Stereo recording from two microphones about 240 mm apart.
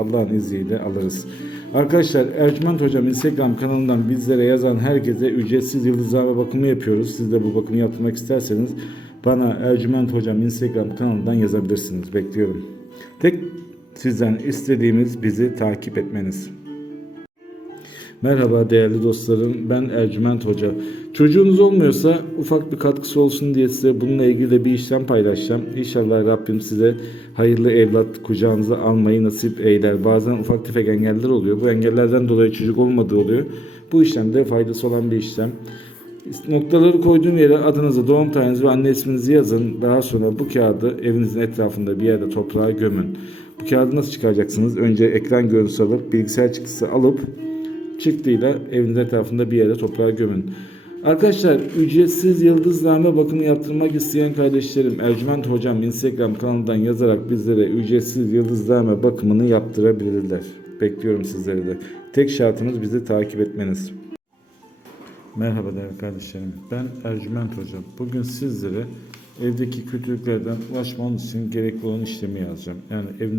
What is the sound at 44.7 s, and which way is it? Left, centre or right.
Speech, centre.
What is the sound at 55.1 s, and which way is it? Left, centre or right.
A man's voice, left.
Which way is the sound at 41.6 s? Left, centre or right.
Left.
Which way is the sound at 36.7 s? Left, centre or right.
Left.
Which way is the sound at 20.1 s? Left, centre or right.
Left.